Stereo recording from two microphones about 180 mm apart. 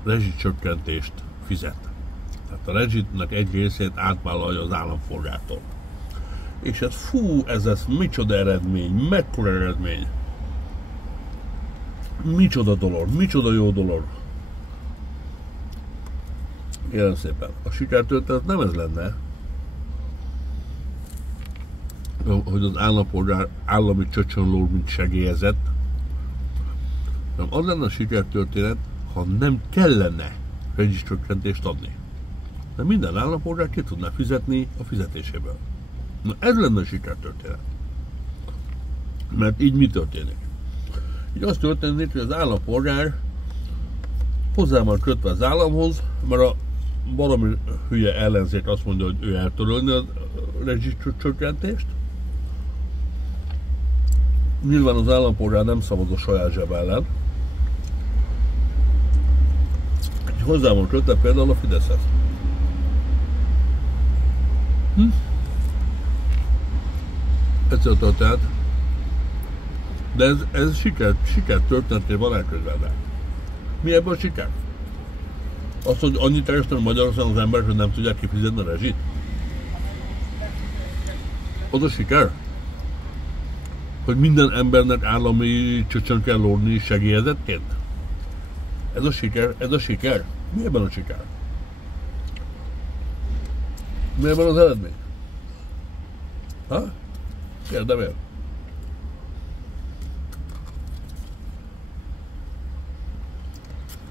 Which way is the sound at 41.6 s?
20° right (ahead or behind).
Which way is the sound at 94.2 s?
15° right (ahead or behind).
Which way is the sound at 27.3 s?
20° right (ahead or behind).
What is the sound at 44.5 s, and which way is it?
Speech, 15° right (ahead or behind).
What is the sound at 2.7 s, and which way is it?
Speech, 20° right (ahead or behind).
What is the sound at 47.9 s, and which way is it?
Speech, 20° right (ahead or behind).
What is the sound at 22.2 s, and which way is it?
Speech, 25° right (ahead or behind).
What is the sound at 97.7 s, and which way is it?
A man's voice, 10° right (ahead or behind).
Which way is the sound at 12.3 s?
20° right (ahead or behind).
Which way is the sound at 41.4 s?
20° right (ahead or behind).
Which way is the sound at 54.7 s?
15° right (ahead or behind).